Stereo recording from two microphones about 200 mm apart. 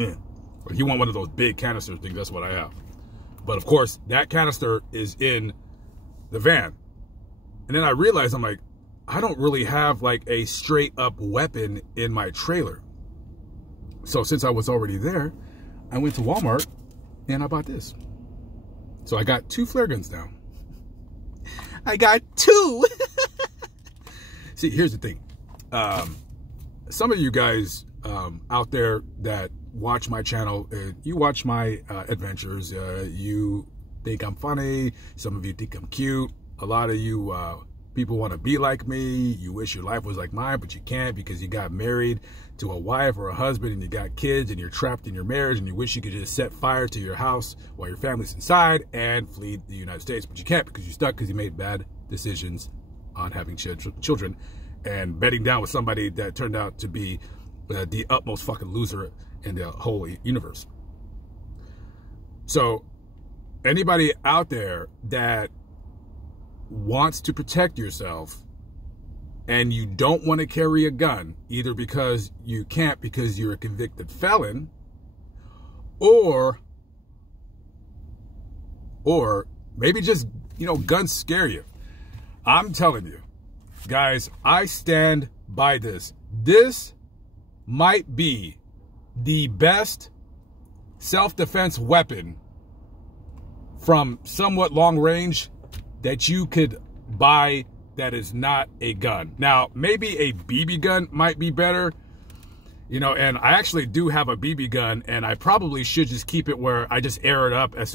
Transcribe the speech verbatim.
If you want one of those big canister things, that's what I have. But of course, that canister is in the van. And then I realized, I'm like, I don't really have like a straight up weapon in my trailer. So since I was already there, I went to Walmart and I bought this. So I got two flare guns now. I got two. See, here's the thing. Um, some of you guys um, out there that watch my channel, uh, you watch my uh, adventures, uh, you think I'm funny, some of you think I'm cute, a lot of you uh, people want to be like me, you wish your life was like mine, but you can't because you got married to a wife or a husband and you got kids and you're trapped in your marriage and you wish you could just set fire to your house while your family's inside and flee the United States, but you can't because you're stuck because you made bad decisions on having ch children and bedding down with somebody that turned out to be uh, the utmost fucking loser in the whole universe. So anybody out there that wants to protect yourself and you don't want to carry a gun, either because you can't because you're a convicted felon, or or maybe just, you know, guns scare you. I'm telling you, guys, I stand by this. This might be the best self-defense weapon from somewhat long range that you could buy that is not a gun. Now, maybe a B B gun might be better, you know, and I actually do have a B B gun and I probably should just keep it where I just air it up as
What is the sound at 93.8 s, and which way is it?
Speech, 20° left (ahead or behind).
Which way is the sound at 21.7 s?
15° left (ahead or behind).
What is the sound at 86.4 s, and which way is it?
A man's voice, 20° left (ahead or behind).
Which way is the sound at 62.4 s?
15° left (ahead or behind).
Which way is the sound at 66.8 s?
15° left (ahead or behind).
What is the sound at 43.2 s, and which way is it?
Speech, 15° left (ahead or behind).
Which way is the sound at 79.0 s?
15° left (ahead or behind).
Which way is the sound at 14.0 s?
15° left (ahead or behind).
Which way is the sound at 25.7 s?
15° left (ahead or behind).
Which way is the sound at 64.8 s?
15° left (ahead or behind).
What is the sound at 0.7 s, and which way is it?
Speech, 15° left (ahead or behind).